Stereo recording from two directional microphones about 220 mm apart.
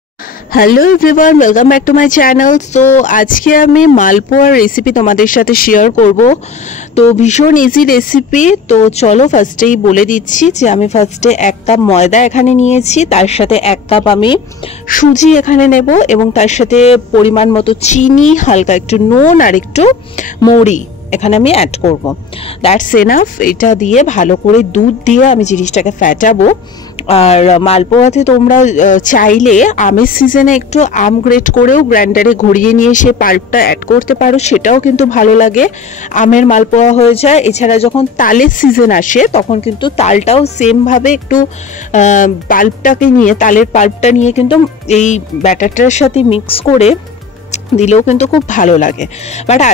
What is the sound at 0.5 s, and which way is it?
Speech, 40° left (ahead or behind).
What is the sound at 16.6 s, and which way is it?
Speech, 30° left (ahead or behind).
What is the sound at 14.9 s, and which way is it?
Speech, 35° left (ahead or behind).